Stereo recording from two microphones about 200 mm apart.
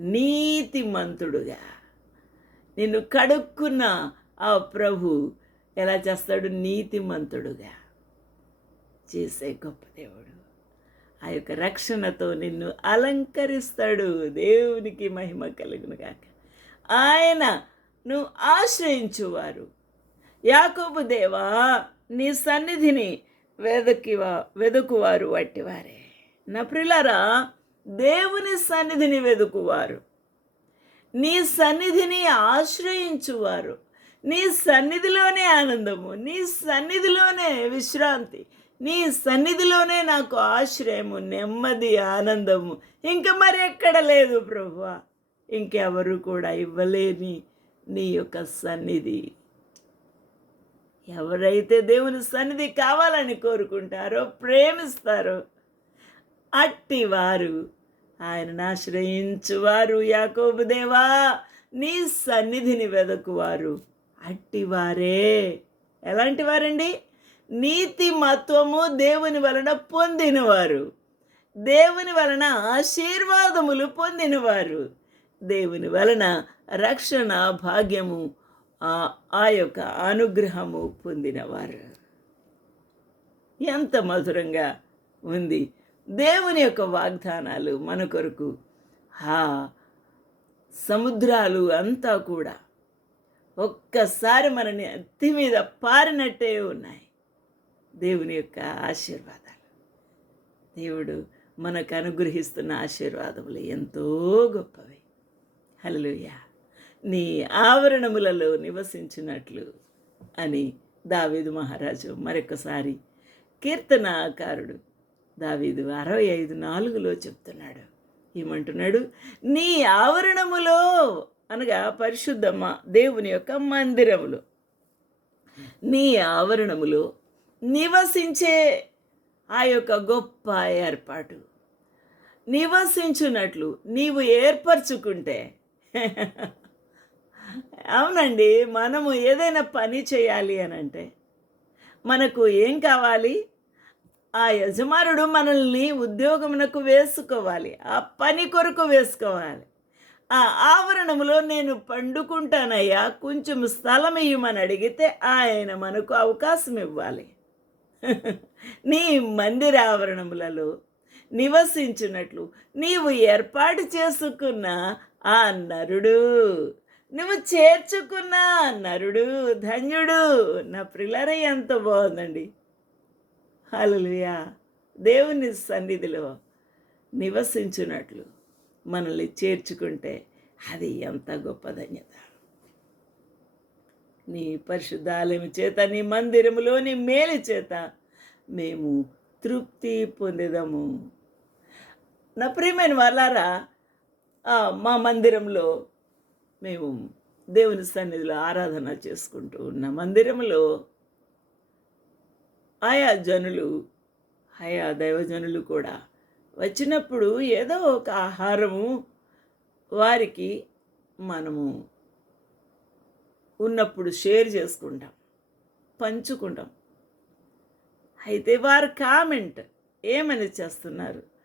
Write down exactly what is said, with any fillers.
నీతిమంతుడుగా నిన్ను కడుక్కున్న ఆ ప్రభు ఎలా చేస్తాడు? నీతిమంతుడుగా చేసే గొప్ప దేవుడు. ఆ యొక్క రక్షణతో నిన్ను అలంకరిస్తాడు. దేవునికి మహిమ కలుగును గాక. ఆయన నువ్వు ఆశ్రయించువారు, యాకోబు దేవా నీ సన్నిధిని వెదకివా వెదుకువారు వట్టివారే. నా ప్రియులారా, దేవుని సన్నిధిని వెదుకువారు, నీ సన్నిధిని ఆశ్రయించువారు, నీ సన్నిధిలోనే ఆనందము, నీ సన్నిధిలోనే విశ్రాంతి, నీ సన్నిధిలోనే నాకు ఆశ్రయము, నెమ్మది, ఆనందము, ఇంకా మరి ఎక్కడ లేదు ప్రభువా. ఇంకెవరు కూడా ఇవ్వలేని నీ యొక్క సన్నిధి. ఎవరైతే దేవుని సన్నిధి కావాలని కోరుకుంటారో, ప్రేమిస్తారో, అట్టివారు ఆయనను ఆశ్రయించువారు. యాకోబు దేవా నీ సన్నిధిని వెదకువారు అట్టివారే. ఎలాంటి వారండి? నీతిమత్వము దేవుని వలన పొందినవారు, దేవుని వలన ఆశీర్వాదములు పొందినవారు, దేవుని వలన రక్షణ భాగ్యము ఆ యొక్క అనుగ్రహము పొందినవారు. ఎంత మధురంగా ఉంది దేవుని యొక్క వాగ్దానాలు మన కొరకు. హా సముద్రాలు అంతా కూడా ఒక్కసారి మన నెత్తి మీద పారినట్టే ఉన్నాయి దేవుని యొక్క ఆశీర్వాదాలు. దేవుడు మనకు అనుగ్రహిస్తున్న ఆశీర్వాదములు ఎంతో గొప్పవి. హల్లెలూయా. నీ ఆవరణములలో నివసించినట్లు అని దావీదు మహారాజు మరొకసారి కీర్తనాకారుడు దావీదు అరవై ఐదు నాలుగులో చెప్తున్నాడు. ఏమంటున్నాడు? నీ ఆవరణములో అనగా పరిశుద్ధ దేవుని యొక్క మందిరములో, నీ ఆవరణములో నివసించే ఆ యొక్క గొప్ప ఏర్పాటు, నివసించున్నట్లు నీవు ఏర్పరచుకుంటే. అవునండి, మనము ఏదైనా పని చేయాలి అని అంటే మనకు ఏం కావాలి? ఆ యజమానుడు మనల్ని ఉద్యోగమునకు వేసుకోవాలి, ఆ పని కొరకు వేసుకోవాలి. ఆ ఆవరణములో నేను పండుకుంటానయ్యా, కొంచెం స్థలం ఇవ్వమని అడిగితే ఆయన మనకు అవకాశం ఇవ్వాలి. నీ మందిర ఆవరణములలో నివసించినట్లు నీవు ఏర్పాటు చేసుకున్న ఆ నరుడు, నువ్వు చేర్చుకున్న నరుడు ధన్యుడు. నా ప్రియులార ఎంత బాగుందండి. హల్లెలూయా. దేవుని సన్నిధిలో నివసించున్నట్లు మనల్ని చేర్చుకుంటే అది ఎంత గొప్ప ధన్యత. నీ పరిశుద్ధాలయం చేత, నీ మందిరములోని మేలు చేత మేము తృప్తి పొందేదము. నా ప్రియమైన వాళ్ళారా, మా మందిరంలో మేము దేవుని సన్నిధిలో ఆరాధన చేసుకుంటూ ఉన్న మందిరంలో ఆయా జనులు, ఆయా దైవజనులు కూడా వచ్చినప్పుడు ఏదో ఒక ఆహారము వారికి మనము ఉన్నప్పుడు షేర్ చేసుకుంటాం, పంచుకుంటాం. అయితే వారు కామెంట్ ఏమని చేస్తున్నారు?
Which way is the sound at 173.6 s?
15° left (ahead or behind).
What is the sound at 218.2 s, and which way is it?
Speech, 10° left (ahead or behind).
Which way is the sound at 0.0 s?
15° left (ahead or behind).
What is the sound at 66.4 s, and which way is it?
Speech, 15° left (ahead or behind).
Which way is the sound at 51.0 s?
10° left (ahead or behind).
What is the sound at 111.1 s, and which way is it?
Speech, 15° left (ahead or behind).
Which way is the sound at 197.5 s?
15° left (ahead or behind).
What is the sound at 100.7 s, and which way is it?
Speech, 10° left (ahead or behind).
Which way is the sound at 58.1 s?
15° left (ahead or behind).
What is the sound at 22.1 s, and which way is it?
A woman's voice, 10° left (ahead or behind).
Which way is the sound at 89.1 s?
15° left (ahead or behind).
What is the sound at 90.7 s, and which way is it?
A woman's voice, 15° left (ahead or behind).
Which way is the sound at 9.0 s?
15° left (ahead or behind).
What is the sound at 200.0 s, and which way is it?
Speech, 15° left (ahead or behind).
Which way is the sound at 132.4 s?
15° left (ahead or behind).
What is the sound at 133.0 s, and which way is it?
A woman's voice, 15° left (ahead or behind).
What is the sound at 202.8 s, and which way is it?
Speech, 10° left (ahead or behind).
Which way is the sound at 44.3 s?
15° left (ahead or behind).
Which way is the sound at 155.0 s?
10° left (ahead or behind).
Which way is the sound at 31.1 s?
15° left (ahead or behind).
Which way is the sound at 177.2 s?
15° left (ahead or behind).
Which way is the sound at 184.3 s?
10° left (ahead or behind).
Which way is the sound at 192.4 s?
15° left (ahead or behind).